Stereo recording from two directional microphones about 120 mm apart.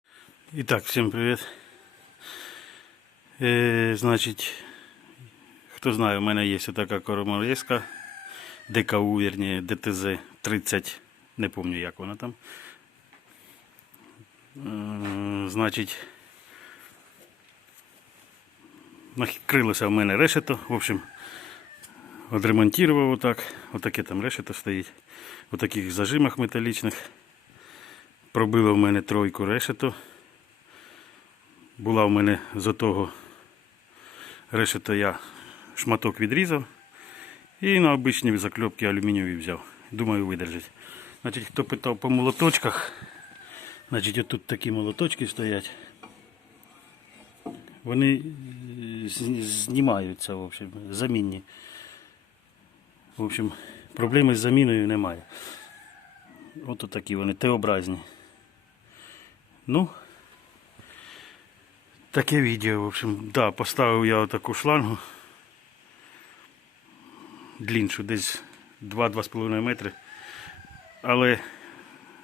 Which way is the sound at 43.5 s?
20° left (ahead or behind).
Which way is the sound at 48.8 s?
40° left (ahead or behind).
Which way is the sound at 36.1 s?
15° right (ahead or behind).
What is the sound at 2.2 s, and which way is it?
Snort, centre (ahead or behind).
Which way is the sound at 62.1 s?
20° right (ahead or behind).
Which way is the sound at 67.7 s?
Centre (ahead or behind).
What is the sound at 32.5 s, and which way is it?
Speech, 15° left (ahead or behind).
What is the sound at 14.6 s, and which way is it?
Speech, centre (ahead or behind).